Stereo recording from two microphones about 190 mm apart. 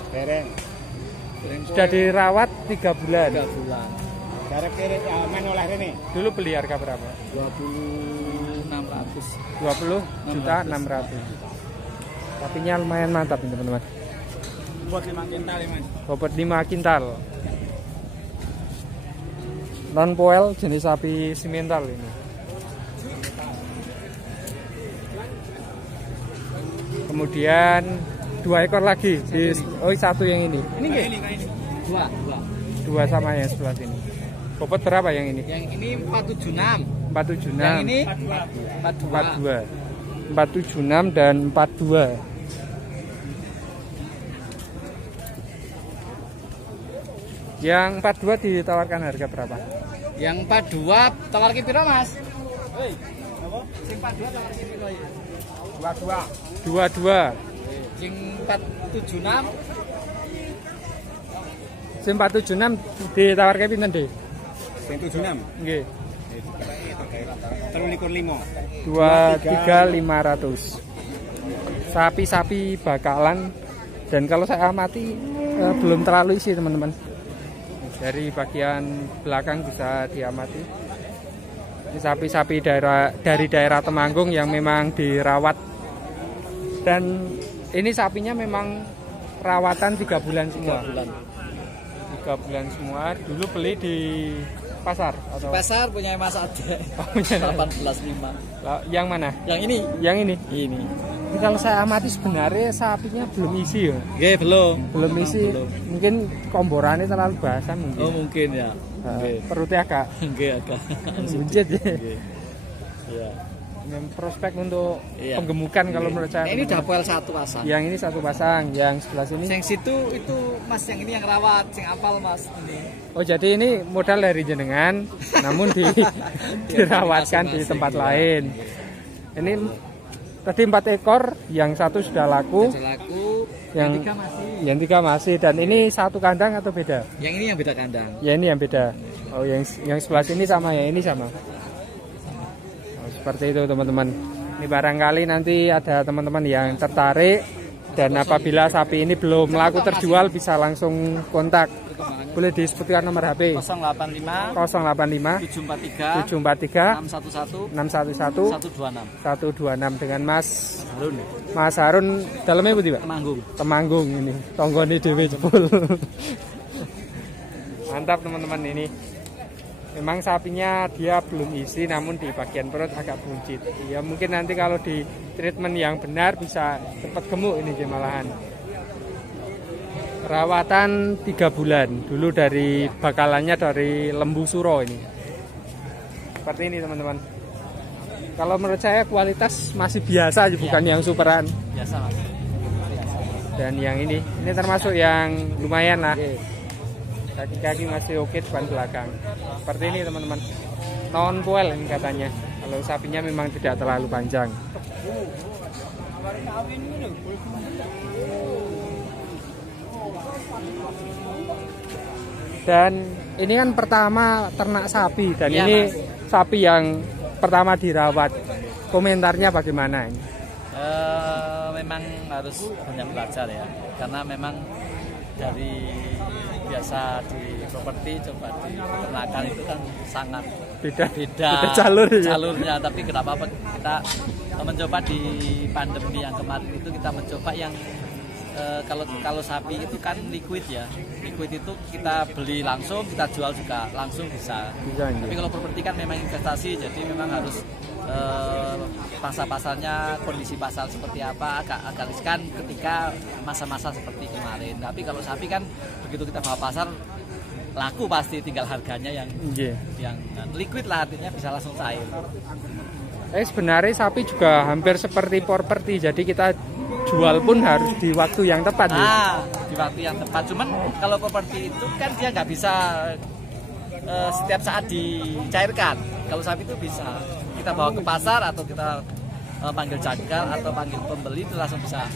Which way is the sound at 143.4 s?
30° right (ahead or behind).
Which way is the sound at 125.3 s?
55° left (ahead or behind).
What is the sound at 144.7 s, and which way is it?
Speech, 10° right (ahead or behind).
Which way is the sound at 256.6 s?
Centre (ahead or behind).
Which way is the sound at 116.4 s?
45° left (ahead or behind).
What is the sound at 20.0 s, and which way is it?
Speech, 20° right (ahead or behind).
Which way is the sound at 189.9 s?
15° left (ahead or behind).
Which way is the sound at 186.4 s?
15° left (ahead or behind).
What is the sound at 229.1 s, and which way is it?
A man's voice, 5° left (ahead or behind).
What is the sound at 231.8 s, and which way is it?
A man's voice, 15° left (ahead or behind).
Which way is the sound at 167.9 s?
10° left (ahead or behind).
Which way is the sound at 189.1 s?
30° left (ahead or behind).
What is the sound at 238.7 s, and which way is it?
Speech, 5° left (ahead or behind).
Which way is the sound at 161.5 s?
15° left (ahead or behind).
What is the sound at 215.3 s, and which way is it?
A man's voice, 10° left (ahead or behind).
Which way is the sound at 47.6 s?
5° right (ahead or behind).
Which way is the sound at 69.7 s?
15° right (ahead or behind).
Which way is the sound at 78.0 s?
5° left (ahead or behind).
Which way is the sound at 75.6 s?
15° left (ahead or behind).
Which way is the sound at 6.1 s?
5° left (ahead or behind).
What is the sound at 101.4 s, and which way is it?
A woman's voice, 15° right (ahead or behind).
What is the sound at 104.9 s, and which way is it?
A woman's voice, 20° right (ahead or behind).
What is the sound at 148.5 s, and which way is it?
Speech, 10° right (ahead or behind).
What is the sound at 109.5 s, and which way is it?
Speech, 15° right (ahead or behind).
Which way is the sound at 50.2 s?
60° left (ahead or behind).